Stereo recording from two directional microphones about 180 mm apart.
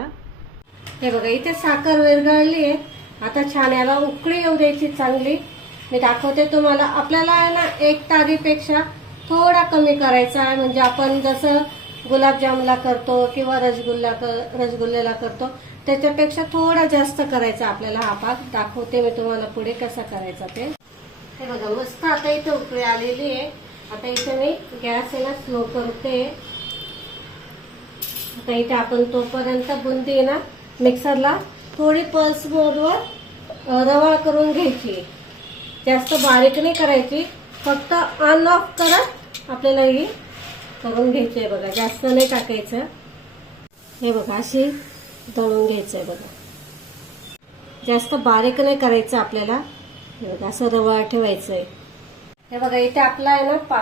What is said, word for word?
हे बघा इथे साखर विरघळली आहे. आता छान याला उकळी येऊ द्यायची चांगली. मी दाखवते तुम्हाला. आपल्याला ना एक तारीपेक्षा थोडा कमी करायचा आहे. म्हणजे आपण जसं गुलाबजामला करतो किंवा रसगुल्ला रसगुल्ल्याला करतो त्याच्यापेक्षा थोडा जास्त करायचा आपल्याला हा पाक. दाखवते मी तुम्हाला पुढे कसा करायचा ते. हे बघा मस्त आता इथे उकळी आलेली आहे. आता इथे मी गॅस आहे ना स्लो करते. आता इथे आपण तोपर्यंत बुंदी ना मिक्सरला थोडी पल्स मोडवर रवाळ करून घ्यायची. जास्त बारीक नाही करायची. फक्त ऑन ऑफ करत आपल्याला ही करून घ्यायची आहे बघा. जास्त नाही टाकायचं. हे बघा अशी दळून घ्यायचं आहे बघा. जास्त बारीक नाही करायचं आपल्याला. हे बघा असं रवाळ ठेवायचं आहे. हे बघा इथे आपला आहे ना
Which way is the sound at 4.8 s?
40° right (ahead or behind).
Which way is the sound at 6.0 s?
45° right (ahead or behind).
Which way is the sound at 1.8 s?
55° right (ahead or behind).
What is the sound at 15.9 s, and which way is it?
A woman's voice, 50° right (ahead or behind).